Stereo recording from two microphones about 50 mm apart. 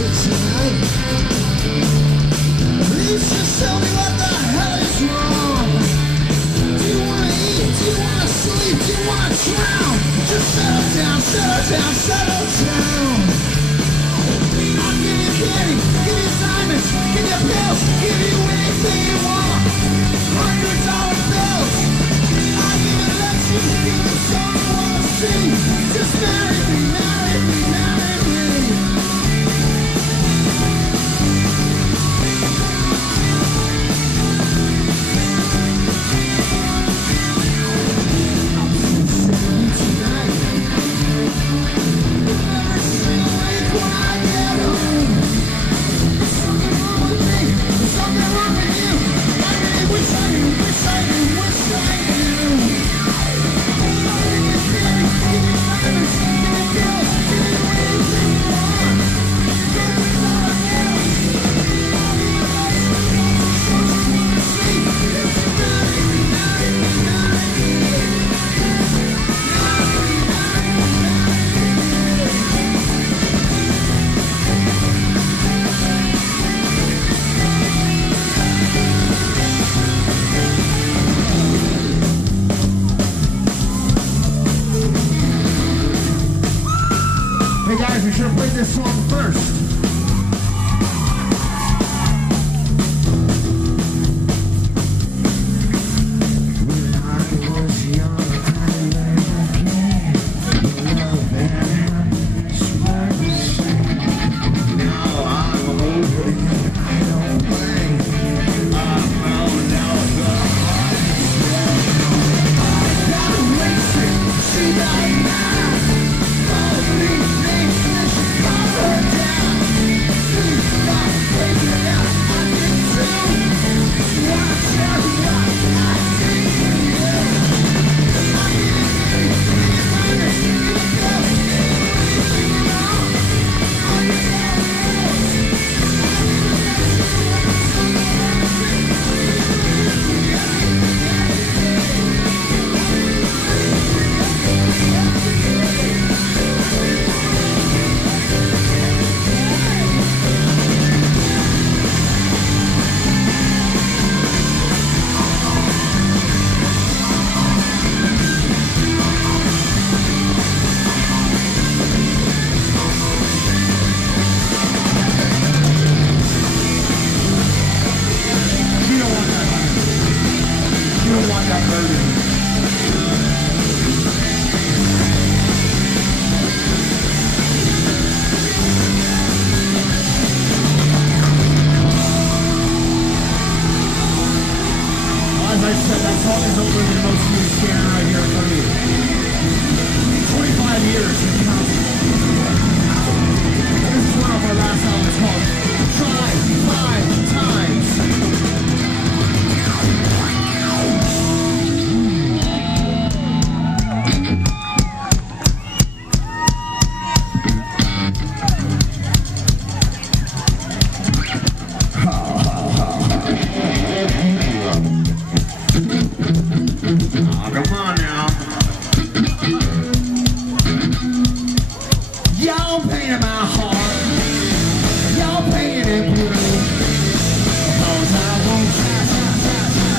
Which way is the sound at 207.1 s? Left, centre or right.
Right.